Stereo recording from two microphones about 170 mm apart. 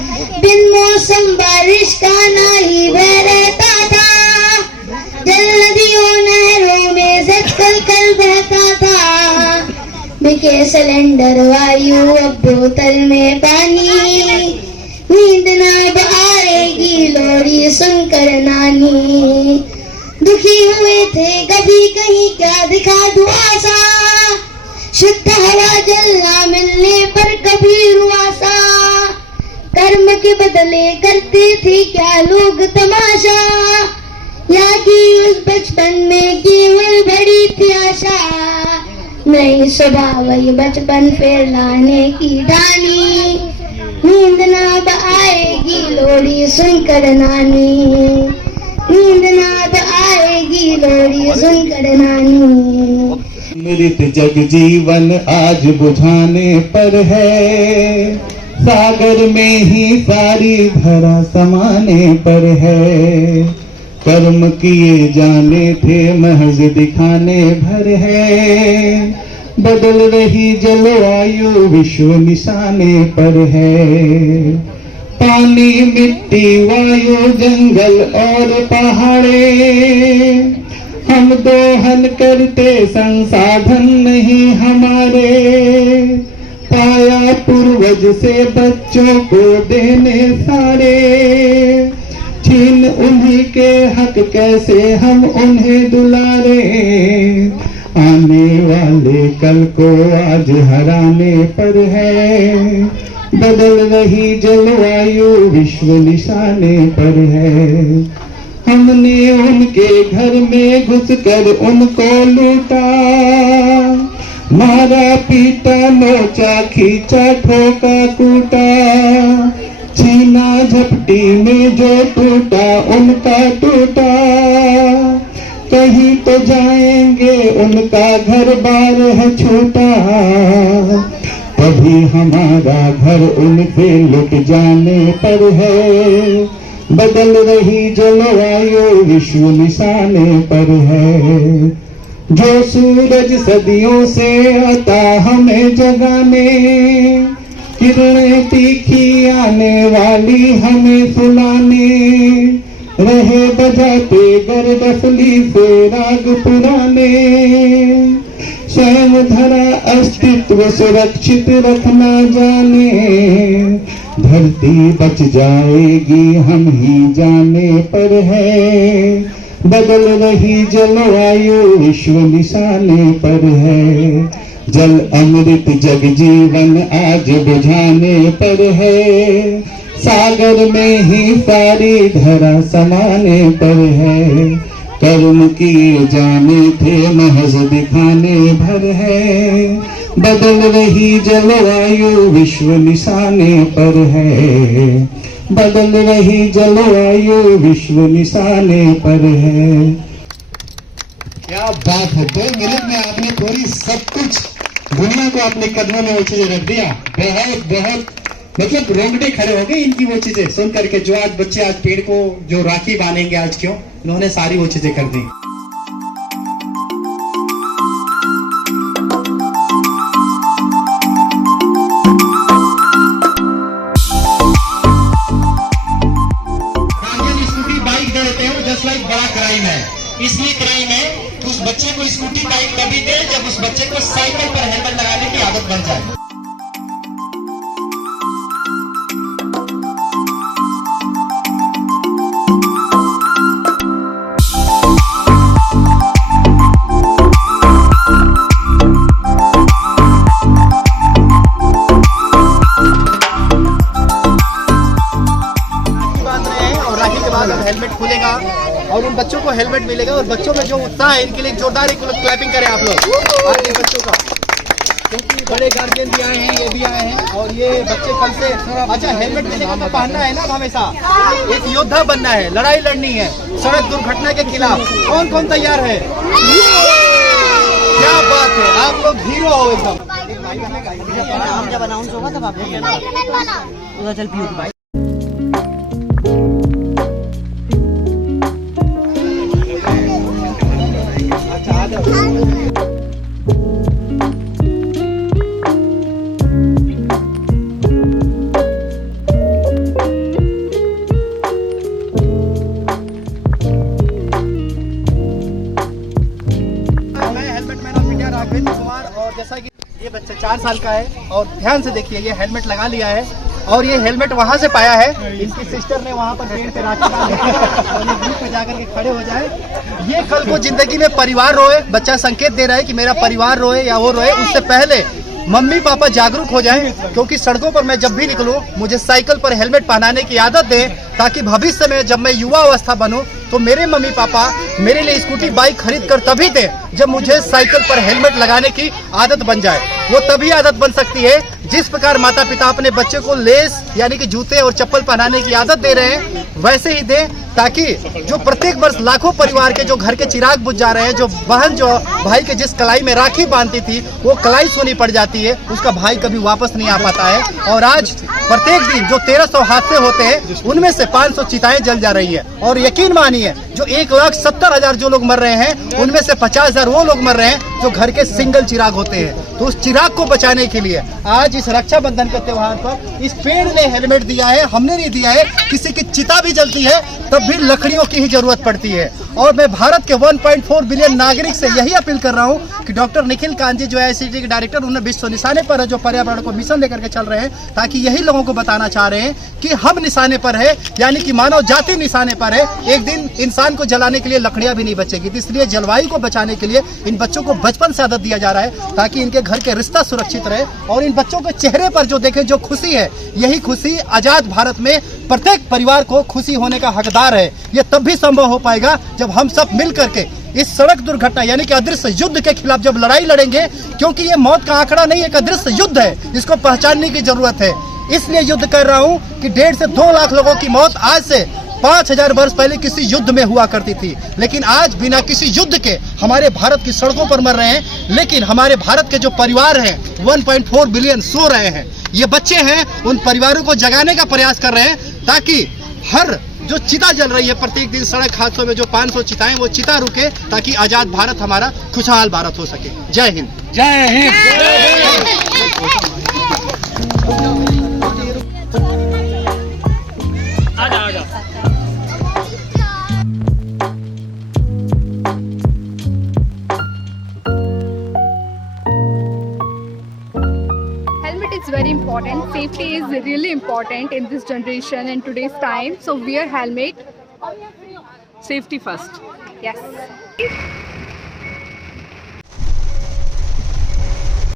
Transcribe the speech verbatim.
बिन मौसम बारिश का ना ही बह रहता था, जल नदियों नहरों में जल कर बहता था। बिके सिलेंडर वायु अब बोतल में पानी, नींद ना आएगी लोरी सुनकर नानी। दुखी हुए थे कभी कहीं क्या दिखा दूं आशा, शुद्ध हवा जल ना मिलने पर कभी रुआसा। कर्म के बदले करते थे क्या लोग तमाशा, या कि उस बचपन में केवल बड़ी थी आशा। नई सुबह वही बचपन फिर लाने की ठानी, नींद ना आएगी लोरी सुनकर नानी, नींद ना आएगी लोरी सुनकर नानी। मृत जग जीवन आज बुझाने पर है, सागर में ही सारी धरा समाने पर है। कर्म किए जाने थे महज दिखाने भर है, बदल रही जलवायु विश्व निशाने पर है। पानी मिट्टी वायु जंगल और पहाड़े, हम दोहन करते संसाधन नहीं हमारे। पाया पूर्वज से बच्चों को देने सारे, छीन उन्हीं के हक कैसे हम उन्हें दुलारे। आने वाले कल को आज हराने पर है, बदल रही जलवायु विश्व निशाने पर है। हमने उनके घर में घुसकर उनको लूटा, मारा पीटा नोचा खींचा ठोका कूटा। छीना झपटी में जो टूटा उनका टूटा, कहीं तो जाएंगे उनका घर बार है छूटा। तभी हमारा घर उनसे लुट जाने पर है, बदल रही जलवायु विश्व निशाने पर है। जो सूरज सदियों से आता हमें जगाने, किरणें तीखी आने वाली हमें सुलाने। रहे बजाते गर्दफली से राग पुराने, स्वयं धरा अस्तित्व सुरक्षित रखना जाने। धरती बच जाएगी हम ही जाने पर है, बदल रही जलवायु विश्व निशाने पर है। जल अमृत जग जीवन आज बुझाने पर है, सागर में ही सारी धरा समाने पर है। कर्म किए जाने थे महज दिखाने भर है, बदल रही जलवायु विश्व निशाने पर है। बदल रही जलवायु विश्व निशाने पर है। क्या बात है, दो मिनट में आपने पूरी सब कुछ दुनिया को अपने कदमों में वो चीजें रख दिया। बहुत बहुत मतलब रोंगटे खड़े हो गए इनकी वो चीजें सुन करके। जो आज बच्चे आज पेड़ को जो राखी बांधेंगे आज क्यों, इन्होंने सारी वो चीजें कर दी। स्कूटी बाइक दे देते हैं जस्ट लाइक बड़ा क्राइम है। इसलिए क्राइम है कि उस बच्चे को स्कूटी बाइक कभी दे जब उस बच्चे को साइकिल पर हेलमेट लगाने की आदत बन जाए। हेलमेट खुलेगा और उन बच्चों को हेलमेट मिलेगा और बच्चों में जो उत्साह है इनके लिए जोरदार एक क्लैपिंग करें आप लोग आज इन बच्चों का, क्योंकि बड़े गार्जियन भी आए हैं, ये भी आए हैं और ये बच्चे कल से अच्छा हेलमेट मिलेगा तो पहनना है ना हमेशा, एक योद्धा बनना है, लड़ाई लड़नी है सड़क दुर्घटना के खिलाफ। कौन कौन तैयार है? क्या बात है, आप लोग हीरो हो एकदम। जब अनाउंस होगा तब आप उधर चल पियो। जैसा कि ये बच्चा चार साल का है और ध्यान से देखिए ये हेलमेट लगा लिया है और ये हेलमेट वहाँ से पाया है, इसकी सिस्टर ने वहाँ पर पेड़ पे राखी और ये ग्रुप पे जाकर के खड़े हो जाए। ये कल को जिंदगी में परिवार रोए, बच्चा संकेत दे रहा है कि मेरा परिवार रोए या वो रोए, उससे पहले मम्मी पापा जागरूक हो जाएं, क्योंकि सड़कों पर मैं जब भी निकलूं मुझे साइकिल पर हेलमेट पहनाने की आदत दें, ताकि भविष्य में जब मैं युवा अवस्था बनूं तो मेरे मम्मी पापा मेरे लिए स्कूटी बाइक खरीद कर तभी दें जब मुझे साइकिल पर हेलमेट लगाने की आदत बन जाए। वो तभी आदत बन सकती है जिस प्रकार माता पिता अपने बच्चे को लेस यानी कि जूते और चप्पल पहनाने की आदत दे रहे हैं, वैसे ही दें, ताकि जो प्रत्येक वर्ष लाखों परिवार के जो घर के चिराग बुझ जा रहे हैं, जो बहन जो भाई के जिस कलाई में राखी बांधती थी वो कलाई सोनी पड़ जाती है, उसका भाई कभी वापस नहीं आ पाता है। और आज प्रत्येक दिन जो तेरह सौ हादसे होते हैं उनमें से पाँच सौ चिताएं जल जा रही है और यकीन मानिए जो एक लाख सत्तर हजार जो लोग मर रहे हैं उनमें से पचास हजार वो लोग मर रहे हैं जो घर के सिंगल चिराग होते हैं। तो उस चिराग को बचाने के लिए आज इस रक्षाबंधन के त्योहार पर इस पेड़ ने हेलमेट दिया है, हमने नहीं दिया है। किसी की चिता भी जलती है तब भी लकड़ियों की ही जरूरत पड़ती है। और मैं भारत के एक पॉइंट चार बिलियन नागरिक से यही अपील कर रहा हूं कि डॉक्टर निखिल कांजी जो है आईसीटी के डायरेक्टर, उन्हें विश्व निशाने पर है, जो पर्यावरण को मिशन लेकर के चल रहे हैं, ताकि यही लोगों को बताना चाह रहे हैं कि हम निशाने पर है, यानी कि मानव जाति निशाने पर है। एक दिन इंसान को जलाने के लिए लकड़ियां भी नहीं बचेगी। तो इसलिए जलवायु को बचाने के लिए इन बच्चों को बचपन से आदत दिया जा रहा है ताकि इनके घर के रिश्ता सुरक्षित रहे। और इन बच्चों के चेहरे पर जो देखें जो खुशी है, यही खुशी आजाद भारत में प्रत्येक परिवार को खुशी होने का हकदार है। ये तब भी संभव हो पाएगा जब हम सब मिल करके इस सड़क दुर्घटना यानी कि अदृश्य युद्ध के खिलाफ जब लड़ाई लड़ेंगे, क्योंकि ये मौत का आंकड़ा नहीं, एक अदृश्य युद्ध है, इसको पहचानने की जरूरत है। इसलिए युद्ध कर रहा हूं कि डेढ़ से दो लाख लोगों की मौत आज से पाँच हजार वर्ष पहले किसी युद्ध में हुआ करती थी, लेकिन आज बिना किसी युद्ध के हमारे भारत की सड़कों पर मर रहे हैं। लेकिन हमारे भारत के जो परिवार हैं एक पॉइंट चार बिलियन सो रहे हैं। ये बच्चे हैं, उन परिवारों को जगाने का प्रयास कर रहे हैं ताकि हर जो चिता जल रही है प्रत्येक दिन सड़क हादसों में जो पाँच सौ चिताएं वो चिता रुके, ताकि आजाद भारत हमारा खुशहाल भारत हो सके। जय हिंद। जय Hind. It's very important. Safety is really important in this generation and today's time. So wear helmet. Safety first. Yes.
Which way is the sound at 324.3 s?
15° left (ahead or behind).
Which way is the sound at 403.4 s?
5° right (ahead or behind).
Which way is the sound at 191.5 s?
60° left (ahead or behind).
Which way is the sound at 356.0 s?
Centre (ahead or behind).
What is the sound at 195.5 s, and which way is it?
Music, 35° left (ahead or behind).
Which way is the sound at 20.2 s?
75° left (ahead or behind).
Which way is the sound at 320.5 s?
5° right (ahead or behind).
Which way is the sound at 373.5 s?
25° right (ahead or behind).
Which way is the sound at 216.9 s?
Centre (ahead or behind).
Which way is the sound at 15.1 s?
75° left (ahead or behind).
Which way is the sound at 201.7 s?
35° left (ahead or behind).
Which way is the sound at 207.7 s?
50° left (ahead or behind).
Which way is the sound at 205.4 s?
50° left (ahead or behind).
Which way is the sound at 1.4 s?
70° left (ahead or behind).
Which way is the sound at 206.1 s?
40° left (ahead or behind).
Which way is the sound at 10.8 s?
85° left.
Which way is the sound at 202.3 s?
50° left (ahead or behind).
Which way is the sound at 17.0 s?
75° left (ahead or behind).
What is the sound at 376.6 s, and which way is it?
Speech, 15° right (ahead or behind).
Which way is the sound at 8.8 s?
80° left.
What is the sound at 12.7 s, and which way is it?
Child singing, 75° left (ahead or behind).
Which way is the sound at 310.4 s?
10° right (ahead or behind).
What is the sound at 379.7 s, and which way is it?
Speech, 5° right (ahead or behind).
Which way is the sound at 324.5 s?
5° right (ahead or behind).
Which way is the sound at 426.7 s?
25° right (ahead or behind).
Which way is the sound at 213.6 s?
70° left (ahead or behind).